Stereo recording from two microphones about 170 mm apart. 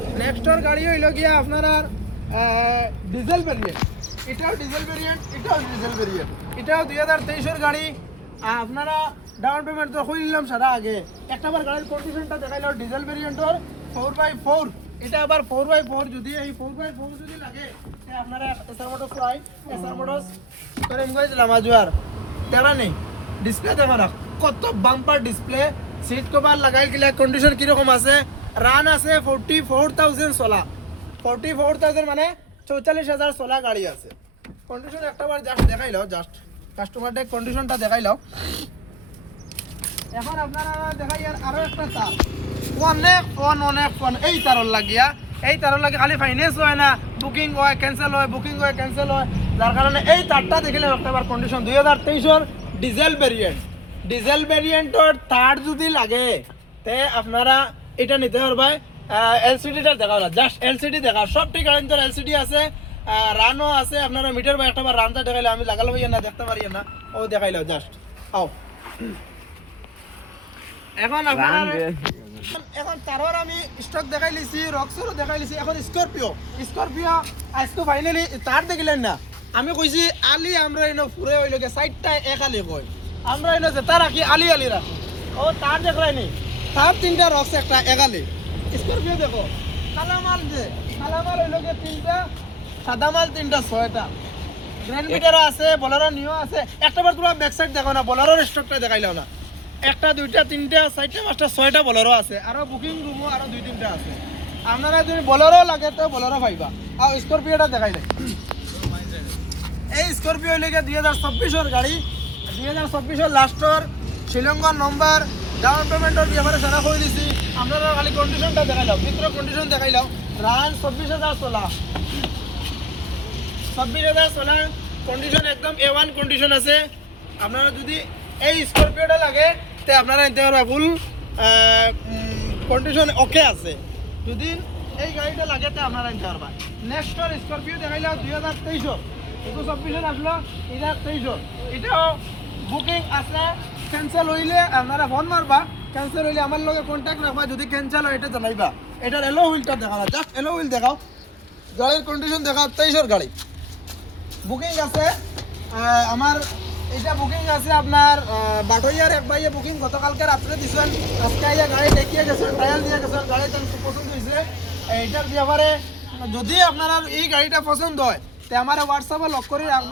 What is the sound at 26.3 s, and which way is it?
A man's voice, 90° right.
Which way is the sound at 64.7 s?
55° left (ahead or behind).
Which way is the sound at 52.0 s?
30° left (ahead or behind).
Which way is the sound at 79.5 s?
55° left (ahead or behind).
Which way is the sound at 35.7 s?
60° right (ahead or behind).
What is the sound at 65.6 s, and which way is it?
A man's voice, 30° left (ahead or behind).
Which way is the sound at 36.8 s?
50° right (ahead or behind).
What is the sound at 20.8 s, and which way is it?
Speech, 90° right.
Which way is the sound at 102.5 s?
90° right.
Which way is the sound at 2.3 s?
45° right (ahead or behind).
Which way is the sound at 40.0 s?
75° right (ahead or behind).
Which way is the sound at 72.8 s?
50° right (ahead or behind).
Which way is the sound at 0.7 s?
90° right.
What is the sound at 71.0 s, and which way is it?
Speech, 25° right (ahead or behind).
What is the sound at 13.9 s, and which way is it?
Speech, 75° right (ahead or behind).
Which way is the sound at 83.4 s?
Centre (ahead or behind).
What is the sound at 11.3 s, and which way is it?
Speech, 45° right (ahead or behind).